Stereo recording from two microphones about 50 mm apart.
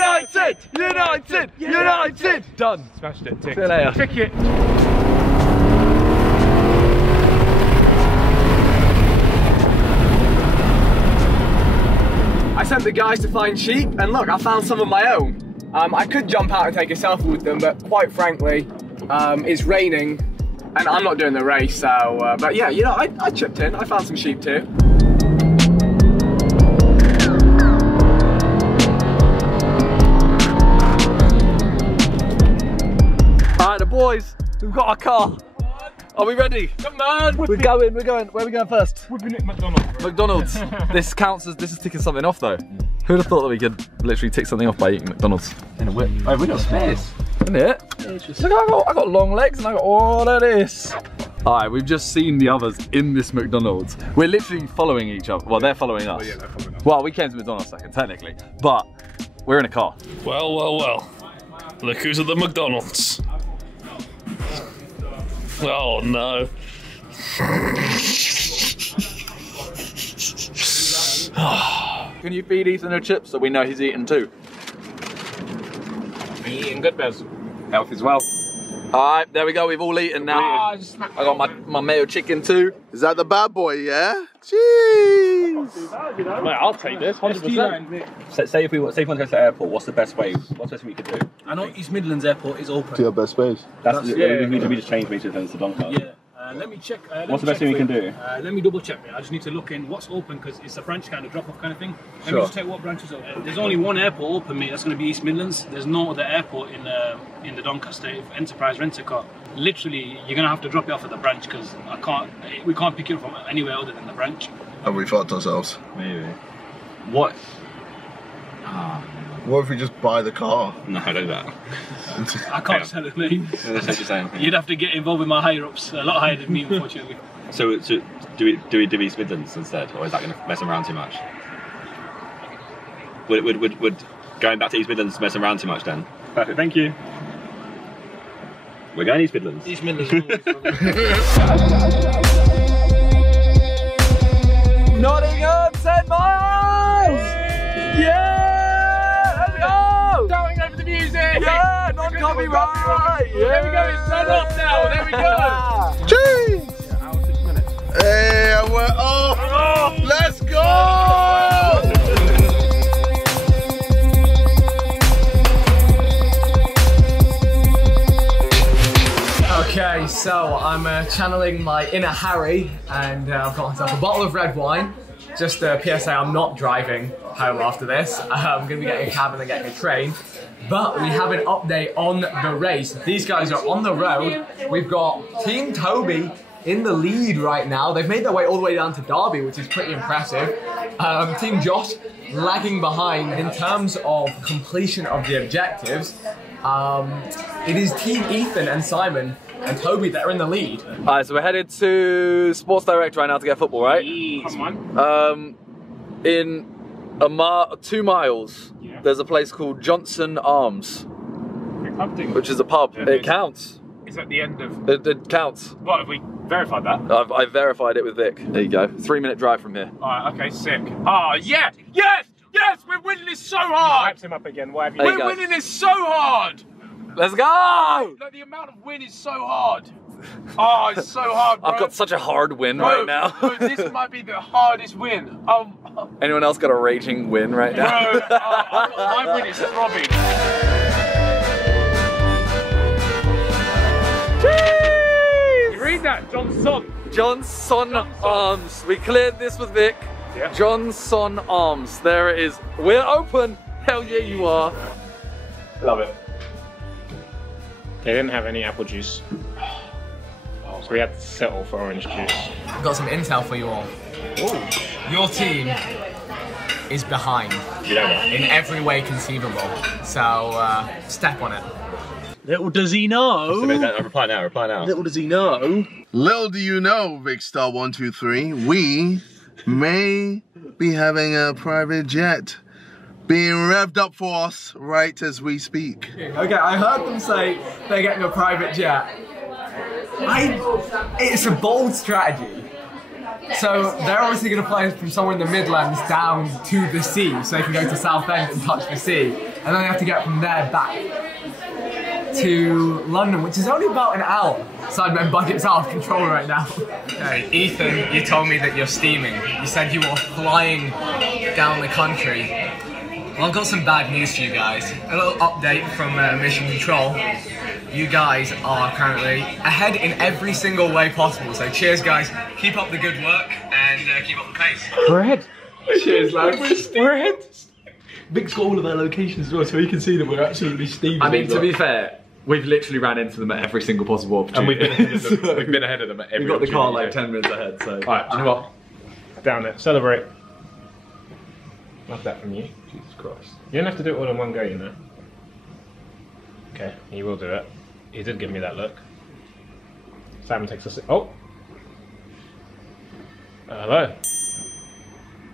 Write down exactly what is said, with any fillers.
United! United! United! Done. Smashed it. Ticked. See you later. Ticket. I sent the guys to find sheep, and look, I found some of my own. Um, I could jump out and take a selfie with them, but quite frankly, um, it's raining, and I'm not doing the race, so, uh, but yeah, you know, I, I chipped in, I found some sheep too. Alright, the boys, we've got our car. Are we ready? Come on! We're going, we're going, where are we going first? Whipping it McDonald's. Right? McDonald's. This counts as, this is ticking something off though. Who'd have thought that we could literally tick something off by eating McDonald's? In a whip. Oh, we got space. Isn't it? Yeah, just... Look, I got, I got long legs and I got all of this. Alright, we've just seen the others in this McDonald's. We're literally following each other. Well, they're following us. Well, yeah, they're following us. Well, we came to McDonald's second, technically. But, we're in a car. Well, well, well. Look who's at the McDonald's. Oh no. Can you feed Ethan a chip so we know he's eating too? He's eating good, Bez. Health as well. Alright, there we go, we've all eaten now. Oh, I got my, my mayo chicken too. Is that the bad boy, yeah? Jeez! Mate, I'll take this, one hundred percent. So, say if we say if we want to go to the airport, what's the best way? What's the best we could do? I know East Midlands Airport is open. To your best place. That's, That's yeah, we, yeah, we just changed meetings to Doncaster. Yeah. Uh, let me check. Uh, let what's me the best thing we can do? Uh, let me double check. I just need to look in what's open because it's a branch kind of drop off kind of thing. Let sure. me just check what branches are open. There's only one airport open, mate. That's going to be East Midlands. There's no other airport in uh, in the Doncaster Enterprise Rent-A-Car. Literally, you're going to have to drop it off at the branch because I can't. We can't pick it up from anywhere other than the branch. Have we fucked ourselves? Maybe. What? Ah. What if we just buy the car? No, I don't do that. I can't sell it, mate. You'd have to get involved with my higher ups, a lot higher than me, unfortunately. So, so do we do we do East Midlands instead, or is that going to mess them around too much? Would would would, would going back to East Midlands mess them around too much then? Perfect, thank you. We're going East Midlands. East Midlands. Nottingham, ten miles! Yeah! Let's go! Shouting over the music! Yeah! Non-copy right! Yeah. There we go, it's turned off now! There we go! Jeez! Yeah, hour, six minutes. Hey, we're off! Oh, let's go! Okay, so I'm uh, channeling my inner Harry and uh, I've got myself a bottle of red wine. Just a P S A, I'm not driving home after this. Uh, I'm going to be getting a cab and then getting a train. But we have an update on the race. These guys are on the road. We've got Team Toby in the lead right now. They've made their way all the way down to Derby, which is pretty impressive. Um, Team Josh lagging behind in terms of completion of the objectives. Um, it is Team Ethan and Simon and Toby that are in the lead. Alright, so we're headed to Sports Direct right now to get football, right? Come on. Um, in a mi two miles, yeah. There's a place called Johnson Arms, which is a pub. Yeah, it counts. It's at the end of... It, it counts. What, have we verified that? I've, I've verified it with Vic. There you go. Three minute drive from here. Alright, okay, sick. Oh, yeah! Yes! Yes! We're winning this so hard! Wipes him up again. Why have you We're winning this so hard! Let's go! Like, the amount of win is so hard. Oh, it's so hard, bro. I've got such a hard win bro, right now. Bro, this might be the hardest win. Um, Anyone else got a raging win right now? Bro, uh, my win is throbbing. Jeez! You read that? Johnson. Johnson, Johnson Arms. We cleared this with Vic. Yeah. Johnson Arms. There it is. We're open. Hell yeah, you are. Love it. They didn't have any apple juice, so we had to settle for orange juice. I've got some intel for you all. Ooh. Your team is behind yeah. in every way conceivable, so uh, step on it. Little does he know. Reply now, reply now. Little does he know. Little do you know, Vicstar one two three, we may be having a private jet being revved up for us right as we speak. Okay, I heard them say they're getting a private jet. I, it's a bold strategy. So they're obviously going to fly from somewhere in the Midlands down to the sea, so they can go to Southend and touch the sea, and then they have to get from there back to London, which is only about an hour. Sidemen budget's out of control right now. Okay, Ethan, you told me that you're steaming. You said you were flying down the country. Well, I've got some bad news for you guys. A little update from uh, Mission Control. You guys are currently ahead in every single way possible. So cheers, guys. Keep up the good work and uh, keep up the pace. We're ahead. Cheers, lads. We're ahead. Vic's got all of their locations as well, so you can see that we're absolutely steaming. I mean, to be fair, we've literally ran into them at every single possible opportunity. And we've been ahead of them, so we've been ahead of them at every We've got the car like ten minutes ahead, so... Alright, do you know what? Down there. Celebrate. Love that from you. Jesus Christ. You don't have to do it all in one go, you know. Okay, he will do it. He did give me that look. Simon takes us... Oh! Uh, hello.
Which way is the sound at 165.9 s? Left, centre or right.
Centre.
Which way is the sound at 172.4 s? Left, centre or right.
Centre.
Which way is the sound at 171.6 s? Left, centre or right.
Centre.